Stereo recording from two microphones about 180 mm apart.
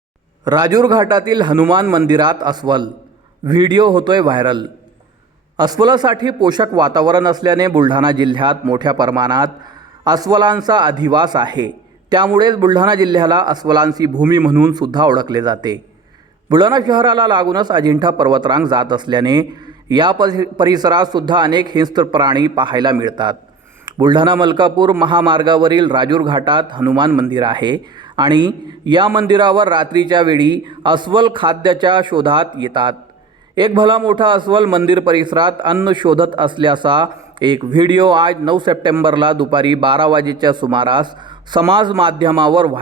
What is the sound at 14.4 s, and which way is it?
Speech, 10° right (ahead or behind).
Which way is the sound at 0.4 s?
20° right (ahead or behind).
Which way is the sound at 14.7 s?
25° right (ahead or behind).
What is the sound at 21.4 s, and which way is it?
Speech, 25° right (ahead or behind).